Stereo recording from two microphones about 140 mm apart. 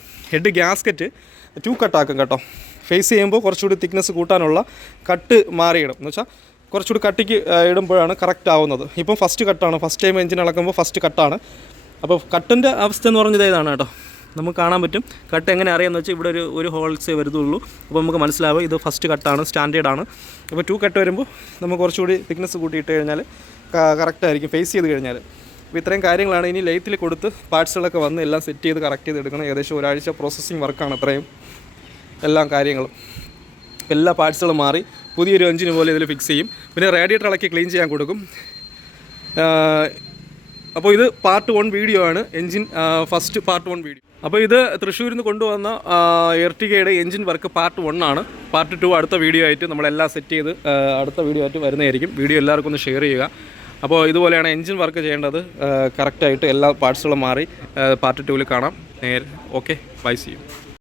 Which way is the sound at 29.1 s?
15° right (ahead or behind).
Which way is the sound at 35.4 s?
15° right (ahead or behind).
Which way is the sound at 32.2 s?
5° right (ahead or behind).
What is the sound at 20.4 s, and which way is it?
Speech, 10° right (ahead or behind).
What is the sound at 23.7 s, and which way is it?
Speech, centre (ahead or behind).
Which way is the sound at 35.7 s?
5° right (ahead or behind).